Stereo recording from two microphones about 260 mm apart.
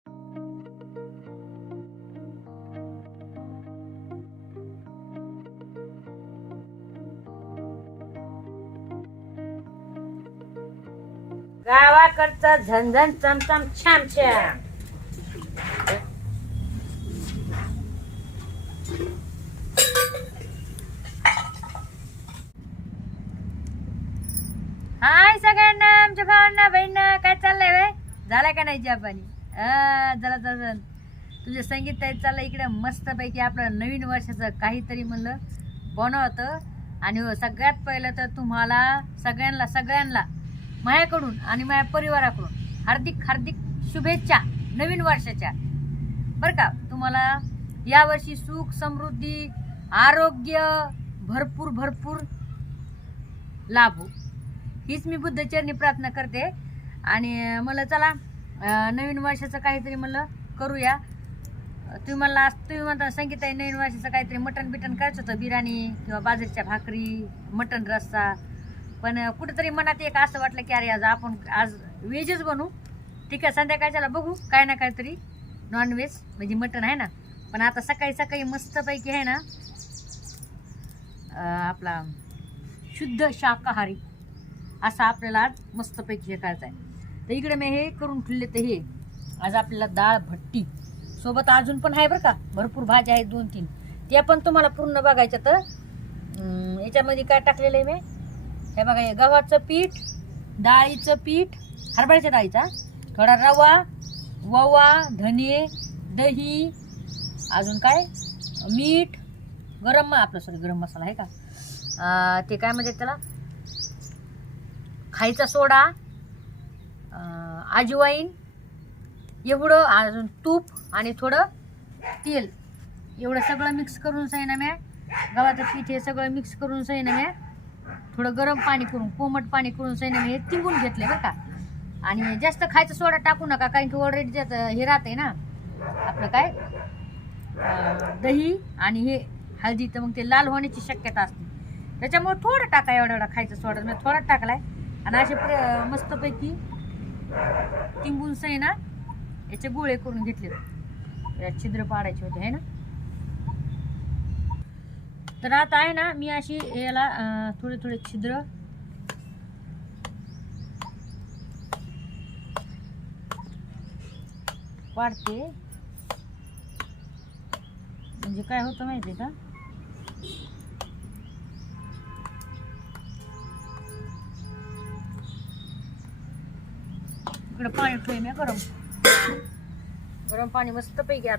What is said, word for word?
गावाकडचं झंझण चमचम छाम छाम. हाय सगळ्यांना, आमच्या भावांना बहिणींना, काय चाललंय वे? झालं का नाही जपानी? हा चला चला, तुझे संगीत आहे चाललं इकडे मस्त पैकी. आपलं नवीन वर्षाचं काहीतरी म्हणलं बनवतं. आणि हो, सगळ्यात पहिलं तर तुम्हाला सगळ्यांना सगळ्यांना माझ्याकडून आणि माझ्या परिवाराकडून हार्दिक हार्दिक शुभेच्छा नवीन वर्षाच्या. बरं का, तुम्हाला यावर्षी सुख समृद्धी आरोग्य भरपूर भरपूर लाभो, हीच मी बुद्धचरणी प्रार्थना करते. आणि मला चला नवीन वर्षाचं काहीतरी म्हणलं करूया. तुम्ही मला तुम्ही म्हणता संगीत आहे नवीन वर्षाचं काहीतरी मटण बिटन करायचं होतं, बिर्याणी किंवा बाजरीच्या भाकरी, मटण रस्सा. पण कुठेतरी मनात एक असं वाटलं की अरे आज आपण आज व्हेजच बनवू. ठीक आहे, संध्याकाळच्याला बघू काय ना काहीतरी नॉनव्हेज, म्हणजे मटण आहे ना. पण आता सकाळी सकाळी मस्तपैकी आहे ना आपला शुद्ध शाकाहारी असं आपल्याला आज मस्तपैकी हे करायचं आहे. तर इकडे मी हे करून ठेवले. तर हे आज आपल्याला डाळ भट्टी सोबत अजून पण आहे बरं का, भरपूर भाज्या आहेत दोन तीन, त्या पण तुम्हाला पूर्ण बघायच्या. तर याच्यामध्ये काय टाकलेलं आहे मी, हे बघा, हे गव्हाचं पीठ, डाळीचं पीठ, हरभऱ्याच्या डाळीचा, थोडा रवा, ववा, धने, दही, अजून काय मीठ, गरम आपलं सॉरी गरम मसाला आहे का, ते काय म्हणजे त्याला खायचा सोडा, अजवाईन एवढं, अजून तूप आणि थोडं तेल, एवढं सगळं मिक्स करून सही ना म्या गव्हाचं पीठ हे सगळं मिक्स करून सही ना म्या थोडं गरम पाणी करून कोमट पाणी करून सही ना मी हे तिंबून घेतले बरं का. आणि जास्त खायचा सोडा टाकू नका, कारण की ऑलरेडी त्यात हे राहते ना आपलं काय दही आणि हे हळदी, तर मग ते लाल होण्याची शक्यता असते. त्याच्यामुळे थोडं टाका, एवढा एवढा खायचा सोडा मी थोडा टाकलाय. आणि असे मस्तपैकी तिंबून सही ना याचे गोळे करून घेतले, छिद्र पाडायचे होते आहे ना. तर आता आहे ना मी अशी याला थोडे थोडे छिद्र पाडते. म्हणजे काय होतं माहिती का, इकडे पाणी ठेवून मी गरम गरम पाणी मस्त पैकी. आता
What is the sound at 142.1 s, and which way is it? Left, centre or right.
Speech, centre.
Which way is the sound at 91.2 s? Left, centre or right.
Centre.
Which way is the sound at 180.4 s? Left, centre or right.
Centre.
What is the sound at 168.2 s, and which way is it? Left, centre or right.
Speech, centre.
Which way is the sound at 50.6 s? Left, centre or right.
Centre.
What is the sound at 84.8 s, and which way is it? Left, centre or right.
A woman's voice, centre.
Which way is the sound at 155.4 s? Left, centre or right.
Centre.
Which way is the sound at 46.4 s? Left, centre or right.
Centre.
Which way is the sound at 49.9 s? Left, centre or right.
Centre.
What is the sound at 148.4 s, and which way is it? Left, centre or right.
Speech, centre.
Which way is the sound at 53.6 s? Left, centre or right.
Centre.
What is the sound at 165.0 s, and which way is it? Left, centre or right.
Speech, centre.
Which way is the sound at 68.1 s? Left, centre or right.
Centre.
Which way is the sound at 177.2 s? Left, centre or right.
Centre.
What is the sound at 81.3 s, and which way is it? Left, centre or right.
A woman's voice, centre.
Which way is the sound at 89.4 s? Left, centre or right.
Centre.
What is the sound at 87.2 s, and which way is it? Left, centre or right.
Speech, left.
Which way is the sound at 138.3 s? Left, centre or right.
Centre.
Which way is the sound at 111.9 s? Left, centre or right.
Centre.